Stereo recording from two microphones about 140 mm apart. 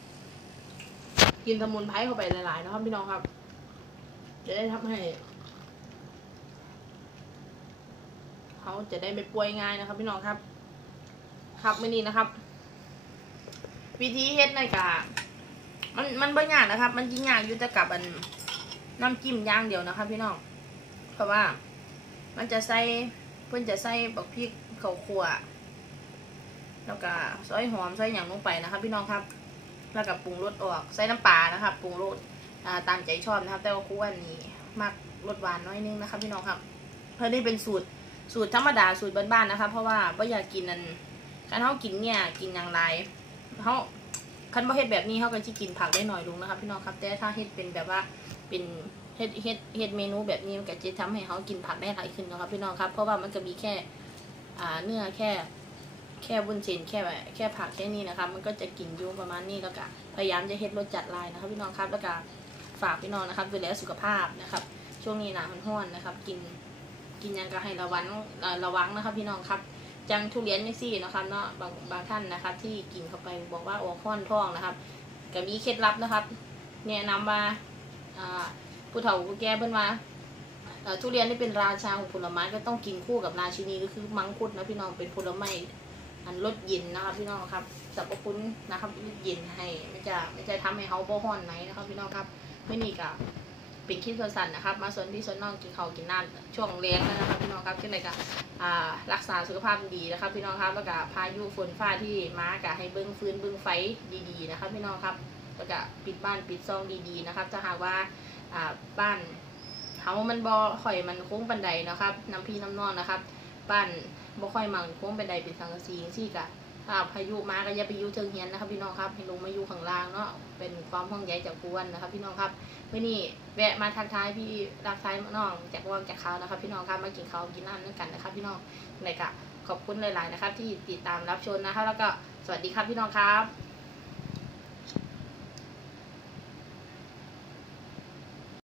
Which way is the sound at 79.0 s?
5° right (ahead or behind).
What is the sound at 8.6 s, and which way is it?
A woman's voice, 10° right (ahead or behind).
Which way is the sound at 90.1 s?
20° right (ahead or behind).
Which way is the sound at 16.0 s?
15° left (ahead or behind).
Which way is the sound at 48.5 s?
5° right (ahead or behind).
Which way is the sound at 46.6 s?
20° left (ahead or behind).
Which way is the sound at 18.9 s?
20° left (ahead or behind).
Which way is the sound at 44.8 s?
45° left (ahead or behind).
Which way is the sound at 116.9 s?
15° right (ahead or behind).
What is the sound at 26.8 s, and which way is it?
A woman's voice, 10° left (ahead or behind).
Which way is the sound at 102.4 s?
15° right (ahead or behind).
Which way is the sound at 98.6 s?
15° right (ahead or behind).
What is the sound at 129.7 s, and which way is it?
A woman's voice, 15° right (ahead or behind).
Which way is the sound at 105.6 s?
20° right (ahead or behind).